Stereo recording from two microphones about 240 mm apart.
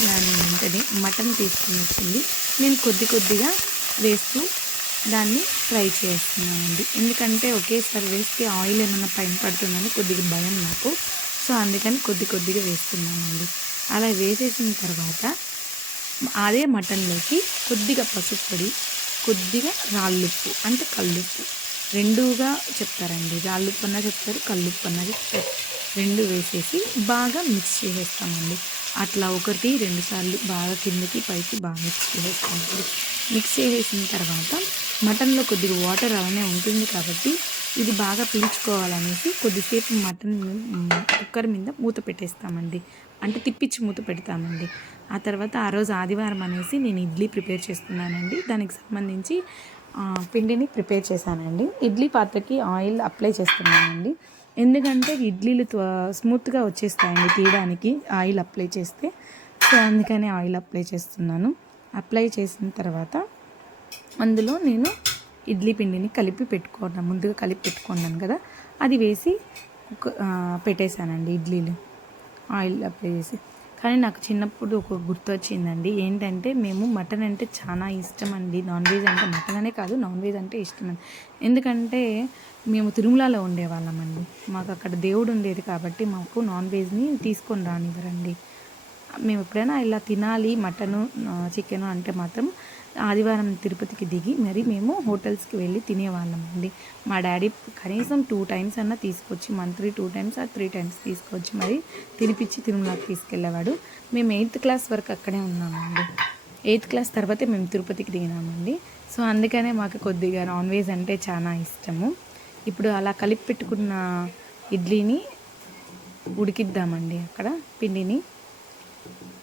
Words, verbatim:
దాని వెంటనే మటన్ తీసుకుని వచ్చింది నేను కొద్ది కొద్దిగా వేస్తూ దాన్ని ఫ్రై చేస్తున్నానండి. ఎందుకంటే ఒకేసారి వేస్తే ఆయిల్ ఏమైనా పైన పడుతుందని కొద్దిగా భయం నాకు. సో అందుకని కొద్ది కొద్దిగా వేస్తున్నానండి. అలా వేసేసిన తర్వాత అదే మటన్లోకి కొద్దిగా పసుపు పొడి, కొద్దిగా రాళ్ళుప్పు అంటే కల్లుప్పు, రెండుగా చెప్తారండి. రాళ్ళుప్పు అన్నా చెప్తారు, కల్లుప్పు అన్నా చెప్తారు. రెండు వేసేసి బాగా మిక్స్ చేసేస్తామండి. అట్లా ఒకటి రెండు సార్లు బాగా కిందకి పైకి బాగా మిక్స్ చేసేస్తామండి. మిక్స్ చేసేసిన తర్వాత మటన్లో కొద్దిగా వాటర్ అలానే ఉంటుంది కాబట్టి ఇది బాగా పీల్చుకోవాలనేసి కొద్దిసేపు మటన్ కుక్కర్ మీద మూత పెట్టేస్తామండి. అంటే తిప్పించి మూత పెడతామండి. ఆ తర్వాత ఆ రోజు ఆదివారం అనేసి నేను ఇడ్లీ ప్రిపేర్ చేస్తున్నానండి. దానికి సంబంధించి పిండిని ప్రిపేర్ చేశానండి. ఇడ్లీ పాత్రకి ఆయిల్ అప్లై చేస్తున్నానండి. ఎందుకంటే ఇడ్లీలు స్మూత్గా వచ్చేస్తాయండి తీయడానికి ఆయిల్ అప్లై చేస్తే. సో అందుకని ఆయిల్ అప్లై చేస్తున్నాను. అప్లై చేసిన తర్వాత అందులో నేను ఇడ్లీ పిండిని కలిపి పెట్టుకున్నాను, ముందుగా కలిపి పెట్టుకున్నాను కదా, అది వేసి పెట్టేశానండి ఇడ్లీలు ఆయిల్ అప్లై చేసి. కానీ నాకు చిన్నప్పుడు ఒక గుర్తు వచ్చిందండి. ఏంటంటే మేము మటన్ అంటే చాలా ఇష్టం అండి. నాన్ వెజ్ అంటే మటన్ అనే కాదు, నాన్ వెజ్ అంటే ఇష్టం అండి. ఎందుకంటే మేము తిరుమలలో ఉండేవాళ్ళమండి. మాకు అక్కడ దేవుడు ఉండేది కాబట్టి మాకు నాన్ వెజ్ని తీసుకొని రానివ్వరండి. మేము ఎప్పుడైనా ఇలా తినాలి మటను చికెను అంటే మాత్రం ఆదివారం తిరుపతికి దిగి మరి మేము హోటల్స్కి వెళ్ళి తినేవాళ్ళం అండి. మా డాడీ కనీసం టూ టైమ్స్ అన్నా తీసుకొచ్చి, మంత్లీ టూ టైమ్స్ ఆ త్రీ టైమ్స్ తీసుకొచ్చి మరి తినిపించి తిరుమలకి తీసుకెళ్ళేవాడు. మేము ఎయిత్ క్లాస్ వరకు అక్కడే ఉన్నామండి. ఎయిత్ క్లాస్ తర్వాతే మేము తిరుపతికి దిగినామండి. సో అందుకనే మాకు కొద్దిగా నాన్ వెజ్ అంటే చాలా ఇష్టము. ఇప్పుడు అలా కలిపి పెట్టుకున్న ఇడ్లీని ఉడికిద్దామండి అక్కడ పిండిని.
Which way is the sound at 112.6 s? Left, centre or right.
Centre.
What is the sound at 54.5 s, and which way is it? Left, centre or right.
Speech, centre.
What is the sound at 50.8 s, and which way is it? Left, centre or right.
A woman's voice, centre.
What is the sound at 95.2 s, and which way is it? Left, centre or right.
Speech, centre.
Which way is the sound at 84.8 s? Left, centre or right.
Centre.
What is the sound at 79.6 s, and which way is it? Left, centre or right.
Speech, centre.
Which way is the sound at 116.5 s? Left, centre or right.
Centre.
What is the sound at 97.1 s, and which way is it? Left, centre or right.
Speech, centre.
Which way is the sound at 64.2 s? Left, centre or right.
Centre.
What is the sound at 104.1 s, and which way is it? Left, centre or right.
Speech, centre.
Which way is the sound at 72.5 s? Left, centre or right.
Centre.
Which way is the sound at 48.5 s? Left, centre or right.
Centre.